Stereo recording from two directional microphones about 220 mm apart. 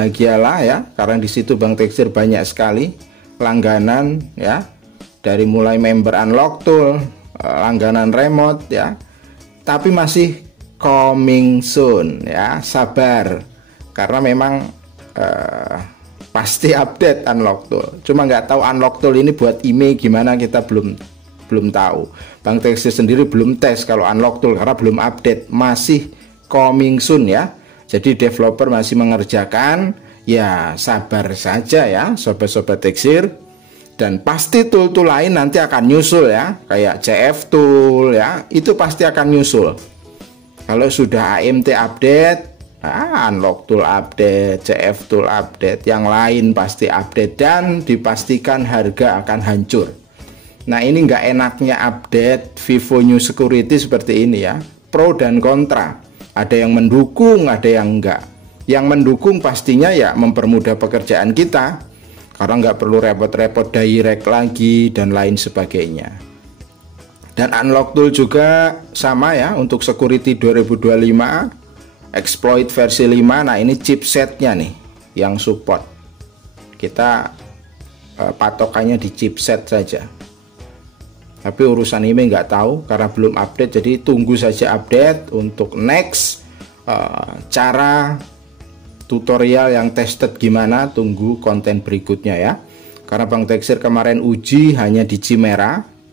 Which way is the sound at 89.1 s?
50° right (ahead or behind).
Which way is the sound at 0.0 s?
50° right (ahead or behind).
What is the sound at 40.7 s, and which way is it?
Speech, 50° right (ahead or behind).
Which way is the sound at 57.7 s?
45° right (ahead or behind).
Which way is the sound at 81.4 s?
50° right (ahead or behind).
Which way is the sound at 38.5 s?
50° right (ahead or behind).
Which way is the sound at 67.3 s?
50° right (ahead or behind).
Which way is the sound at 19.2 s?
45° right (ahead or behind).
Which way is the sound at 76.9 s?
50° right (ahead or behind).